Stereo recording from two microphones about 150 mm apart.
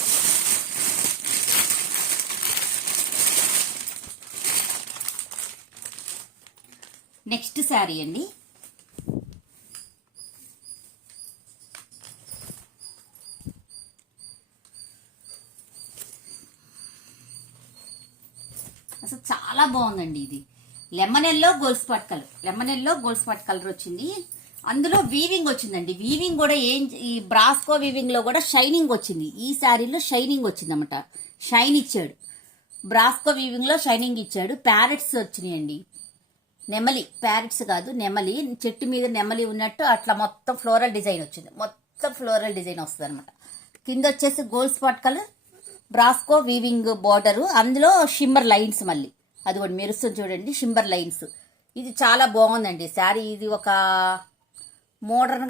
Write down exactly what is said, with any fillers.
Next sari అండి. అసలు చాలా బాగుందండి. ఇది lemon yellow gold spot colour, lemon yellow gold spot colour వచ్చింది. అందులో వీవింగ్ వచ్చిందండి. వీవింగ్ కూడా ఏం, ఈ బ్రాస్కో వీవింగ్ లో కూడా షైనింగ్ వచ్చింది. ఈ శారీలో షైనింగ్ వచ్చింది అన్నమాట. షైన్ ఇచ్చాడు. బ్రాస్కో వీవింగ్ లో షైనింగ్ ఇచ్చాడు. ప్యారెట్స్ వచ్చినాయండి. నెమలి, ప్యారెట్స్ కాదు నెమలి, చెట్టు మీద నెమలి ఉన్నట్టు అట్లా మొత్తం ఫ్లోరల్ డిజైన్ వచ్చింది. మొత్తం ఫ్లోరల్ డిజైన్ వస్తుంది అనమాట. కింద వచ్చేసి gold spot colour, బ్రాస్కో weaving border, అందులో షిమ్మర్ లైన్స్, మళ్ళీ అది కూడా మెరుస్తుంది చూడండి, షిమ్మర్ లైన్స్. ఇది చాలా బాగుందండి శారీ. ఇది ఒక మోడర్న్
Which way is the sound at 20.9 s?
55° left (ahead or behind).